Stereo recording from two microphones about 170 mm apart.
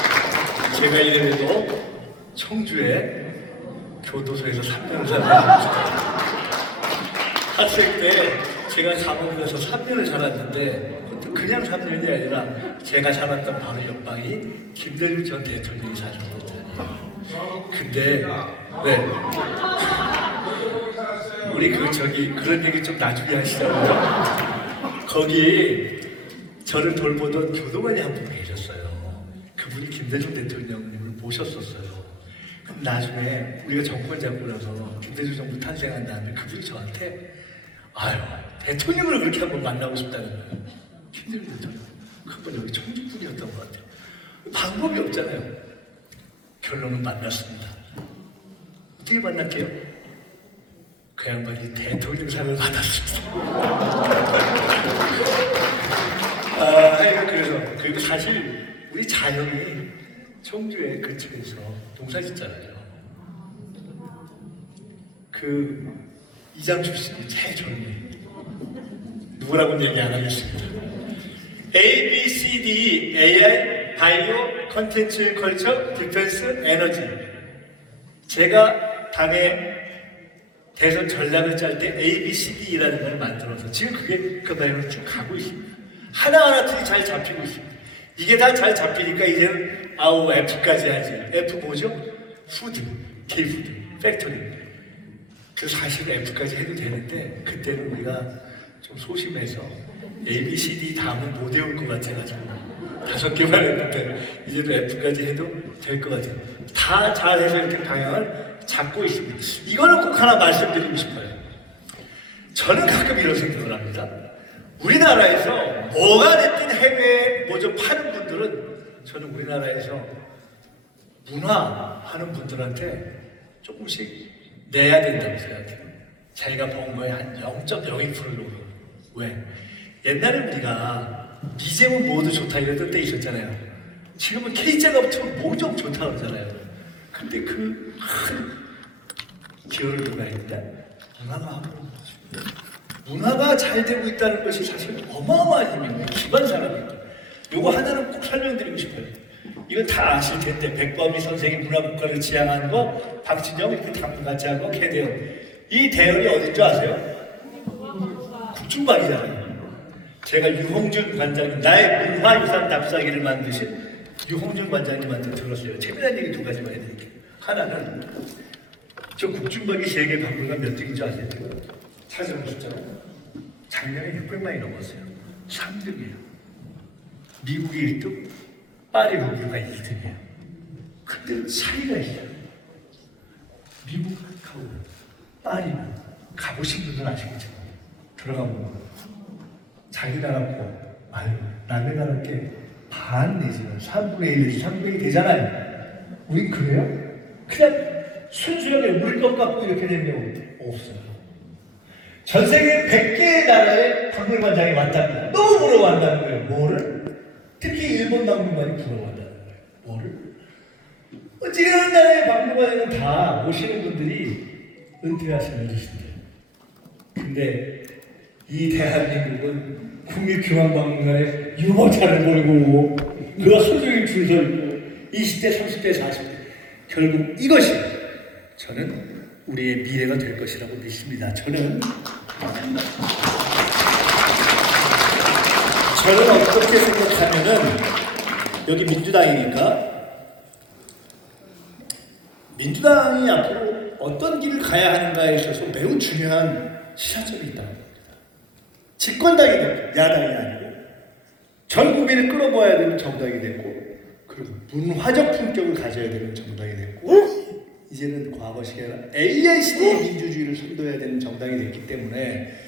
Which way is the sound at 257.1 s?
Centre (ahead or behind).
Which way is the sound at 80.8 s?
25° right (ahead or behind).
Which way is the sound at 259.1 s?
5° right (ahead or behind).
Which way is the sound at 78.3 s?
25° right (ahead or behind).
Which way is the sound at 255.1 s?
5° right (ahead or behind).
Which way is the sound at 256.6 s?
25° right (ahead or behind).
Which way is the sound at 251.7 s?
10° right (ahead or behind).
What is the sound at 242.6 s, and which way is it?
A man's voice, 30° right (ahead or behind).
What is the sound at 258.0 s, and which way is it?
A man's voice, 20° right (ahead or behind).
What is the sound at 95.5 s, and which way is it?
A man's voice, 25° right (ahead or behind).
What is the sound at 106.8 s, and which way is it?
A man's voice, 25° right (ahead or behind).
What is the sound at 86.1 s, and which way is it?
A man's voice, 25° right (ahead or behind).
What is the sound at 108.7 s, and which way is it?
A man's voice, 25° right (ahead or behind).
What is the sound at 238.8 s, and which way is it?
A man's voice, 30° right (ahead or behind).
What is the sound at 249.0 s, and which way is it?
A man's voice, 25° right (ahead or behind).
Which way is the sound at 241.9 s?
30° right (ahead or behind).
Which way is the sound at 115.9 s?
25° right (ahead or behind).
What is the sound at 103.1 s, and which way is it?
A man's voice, 25° right (ahead or behind).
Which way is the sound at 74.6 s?
25° right (ahead or behind).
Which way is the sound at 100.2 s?
25° right (ahead or behind).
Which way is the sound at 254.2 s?
5° right (ahead or behind).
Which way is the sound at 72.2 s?
25° right (ahead or behind).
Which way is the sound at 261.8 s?
20° right (ahead or behind).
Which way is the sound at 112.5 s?
25° right (ahead or behind).